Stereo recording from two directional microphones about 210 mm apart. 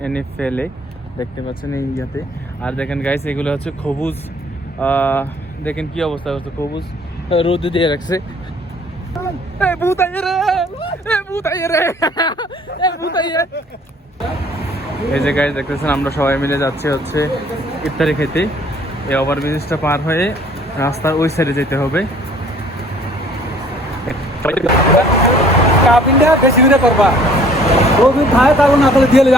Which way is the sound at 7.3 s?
25° left (ahead or behind).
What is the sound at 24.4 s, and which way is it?
Speech, 10° left (ahead or behind).